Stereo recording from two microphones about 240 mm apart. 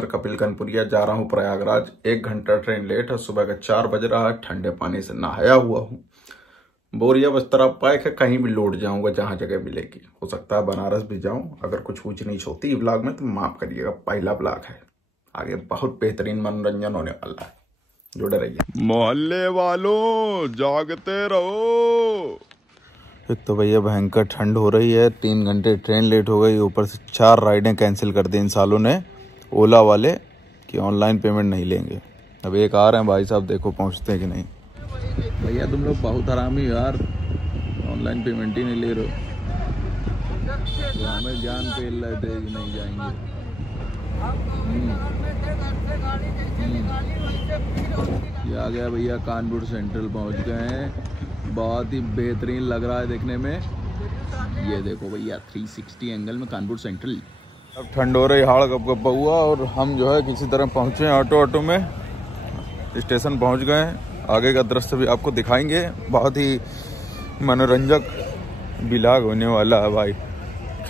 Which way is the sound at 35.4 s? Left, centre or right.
Centre.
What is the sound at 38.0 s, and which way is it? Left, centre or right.
Speech, centre.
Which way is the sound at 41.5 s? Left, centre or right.
Centre.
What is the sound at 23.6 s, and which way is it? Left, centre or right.
Speech, centre.